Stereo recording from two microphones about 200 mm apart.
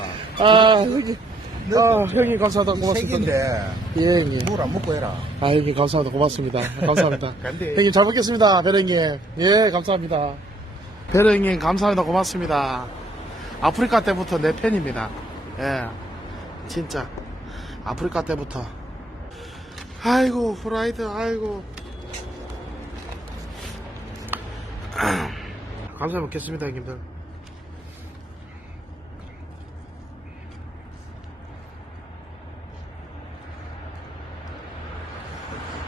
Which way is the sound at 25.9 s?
10° right (ahead or behind).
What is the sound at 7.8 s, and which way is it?
A man's voice, 20° right (ahead or behind).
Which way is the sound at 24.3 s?
10° right (ahead or behind).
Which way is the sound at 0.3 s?
25° right (ahead or behind).